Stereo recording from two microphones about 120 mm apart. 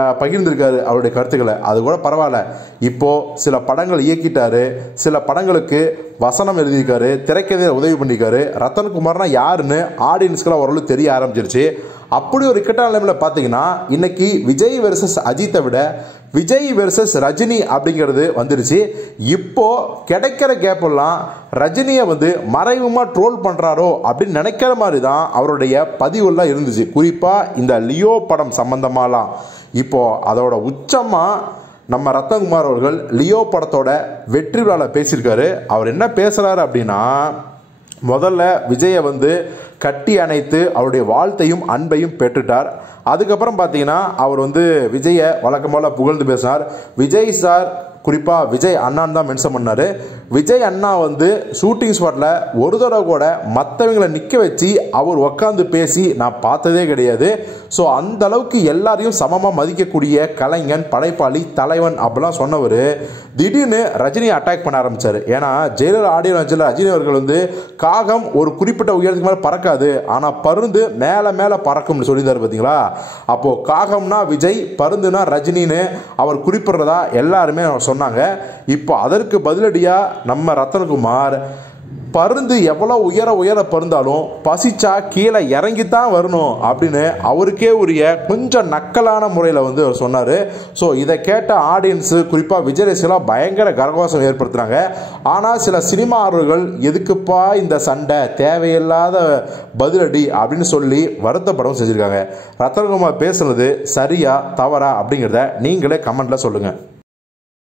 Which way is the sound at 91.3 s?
15° left (ahead or behind).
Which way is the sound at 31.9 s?
15° left (ahead or behind).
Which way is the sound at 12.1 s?
25° left (ahead or behind).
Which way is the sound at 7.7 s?
35° left (ahead or behind).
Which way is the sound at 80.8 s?
25° left (ahead or behind).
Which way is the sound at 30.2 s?
15° left (ahead or behind).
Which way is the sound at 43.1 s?
20° left (ahead or behind).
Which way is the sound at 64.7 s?
20° left (ahead or behind).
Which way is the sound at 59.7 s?
25° left (ahead or behind).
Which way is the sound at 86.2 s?
25° left (ahead or behind).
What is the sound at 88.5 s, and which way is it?
A man's voice, 20° left (ahead or behind).